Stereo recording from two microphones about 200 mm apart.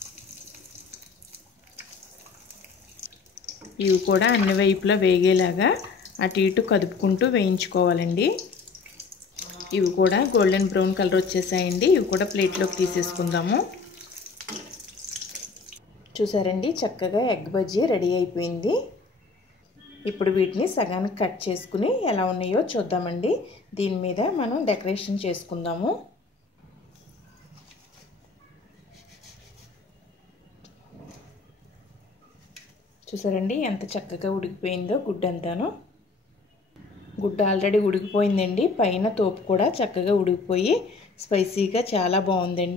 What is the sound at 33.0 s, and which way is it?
Speech, 35° left (ahead or behind).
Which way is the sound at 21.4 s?
30° left (ahead or behind).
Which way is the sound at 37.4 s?
35° left (ahead or behind).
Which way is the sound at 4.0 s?
60° left (ahead or behind).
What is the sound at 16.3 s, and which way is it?
A woman's voice, 25° left (ahead or behind).